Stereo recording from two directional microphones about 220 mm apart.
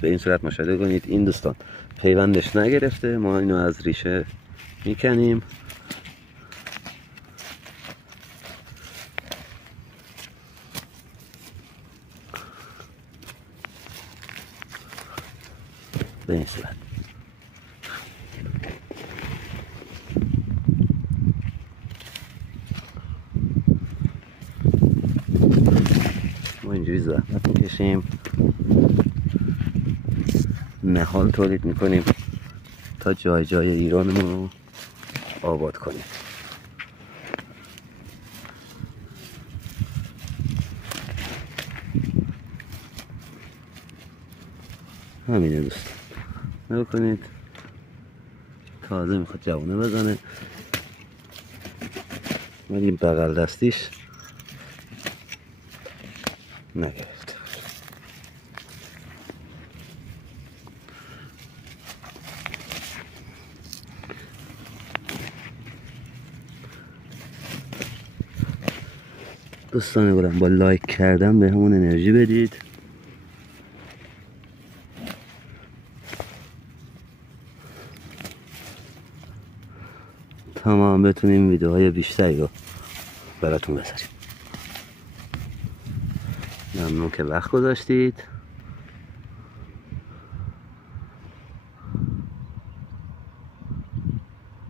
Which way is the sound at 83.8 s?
40° right (ahead or behind).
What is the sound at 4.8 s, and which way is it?
Speech, 10° right (ahead or behind).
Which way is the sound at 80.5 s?
30° right (ahead or behind).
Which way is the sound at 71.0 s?
45° right (ahead or behind).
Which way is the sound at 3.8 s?
25° right (ahead or behind).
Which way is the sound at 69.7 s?
20° right (ahead or behind).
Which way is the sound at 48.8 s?
10° right (ahead or behind).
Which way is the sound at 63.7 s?
35° right (ahead or behind).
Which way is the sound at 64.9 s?
5° left (ahead or behind).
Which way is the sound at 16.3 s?
25° right (ahead or behind).